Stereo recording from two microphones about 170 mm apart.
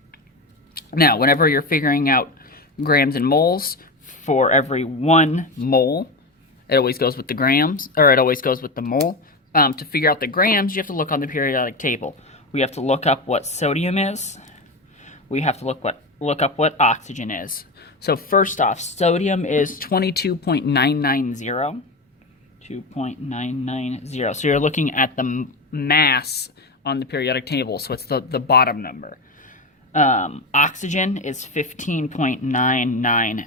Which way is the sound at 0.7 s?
60° left (ahead or behind).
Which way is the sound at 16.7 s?
45° left (ahead or behind).